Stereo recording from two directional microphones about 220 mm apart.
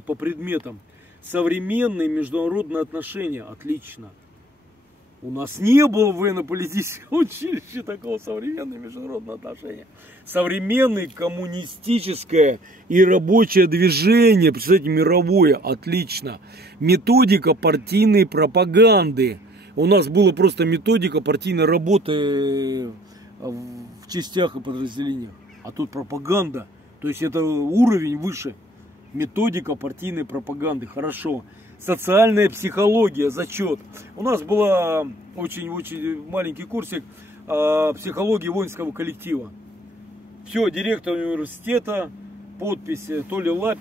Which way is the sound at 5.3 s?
10° right (ahead or behind).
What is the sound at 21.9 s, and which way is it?
Speech, 25° right (ahead or behind).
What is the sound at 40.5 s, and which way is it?
Speech, centre (ahead or behind).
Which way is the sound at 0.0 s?
10° right (ahead or behind).